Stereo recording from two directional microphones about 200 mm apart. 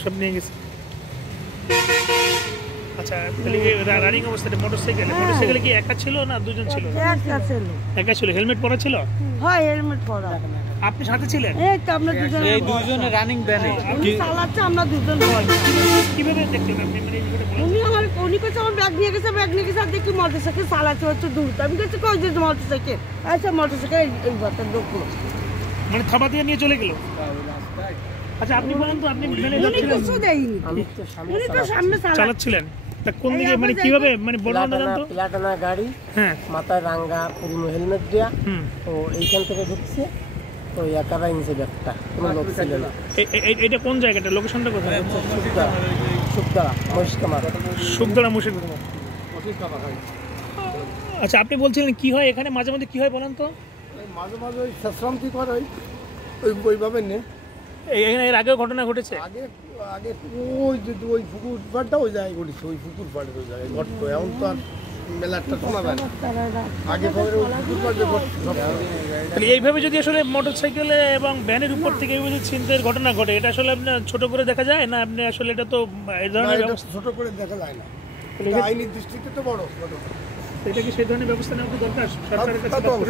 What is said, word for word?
সামনে গেছে। আচ্ছা তাহলে রানিং অবস্থাতে মোটরসাইকেল মোটরসাইকেলে কি একা ছিল না দুজন ছিল? একা ছিল। একা ছিল। হেলমেট পরা ছিল? হ্যাঁ হেলমেট পরা। আপনি সাথে ছিলেন? এই তো আমরা দুজন। এই দুজনে রানিং ভ্যানে কি চালাচ্ছে, আমরা দুজন ভয়। কিভাবে দেখছেন আপনি? মানে এই ভিডিওটা বলেন। উনি আমার উনি কইছে আমার ব্যাগ নিয়ে গেছে, ব্যাগ নিয়ে গেছে দেখি মোটরসাইকেল চালাচ্ছে হচ্ছে দূর। আমি কইছি কই যে মোটরসাইকেল? আচ্ছা মোটরসাইকেল এই বাতার ঢুকলো। মানে থাবা দিয়ে নিয়ে চলে গেল রাস্তায়। আচ্ছা আপনি বলেন তো আপনি ভ্যানে যাচ্ছিলেন? কিছু দেইনি। আমি তো সামনে উনি তো সামনে চালাচ্ছিলেন। তা কোন দিকে মানে কিভাবে মানে বর্ণনা দেন তো? প্লাটানা গাড়ি, হ্যাঁ মাথায় রাঙ্গা পুরনো হেলমেট দিয়া ও এইখান থেকে ঢুকছে। তো একারা ইনসে ব্যাগটা কোনো লোক ছিল না। এইটা কোন জায়গাটা? লোকেশনটা কোথায়? সুকদারা সুকদারা মহিষকামার সুকদারা মহিষকামার। আচ্ছা আপনি বলছিলেন কি হয় এখানে মাঝে মাঝে কি হয় বলেন তো? মাঝে মাঝে ওই শ্রান্তি করে ওই ওইভাবে নে। এখানে এর আগেও ঘটনা ঘটেছে? আগে আগে ওই যে ওই পুকুর পাড়টা ওই জায়গায় ঘটেছে, ওই পুকুর পাড়ে ওই জায়গায় ঘটতো। এখন তো আর মেলাটা শোনা যায় না। আগে পরে ওই পুকুর পাড়ে ঘটতো। তাহলে এইভাবে যদি আসলে মোটরসাইকেলে এবং ভ্যানের উপর থেকে এইভাবে ছিনতাইয়ের ঘটনা ঘটে, এটা আসলে আপনি ছোট করে দেখা যায় না? আপনি আসলে এটা তো এই ধরনের ছোট করে দেখা যায় না, আইনি দৃষ্টিতে তো বড়। এটা কি সেই ধরনের ব্যবস্থা নেওয়া দরকার সরকারের কাছে?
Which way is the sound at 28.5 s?
45° left (ahead or behind).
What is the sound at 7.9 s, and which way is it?
Speech, 30° left (ahead or behind).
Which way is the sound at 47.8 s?
30° left (ahead or behind).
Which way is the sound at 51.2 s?
50° left (ahead or behind).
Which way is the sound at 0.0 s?
25° left (ahead or behind).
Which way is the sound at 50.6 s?
30° left (ahead or behind).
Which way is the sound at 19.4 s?
30° left (ahead or behind).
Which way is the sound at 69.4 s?
20° left (ahead or behind).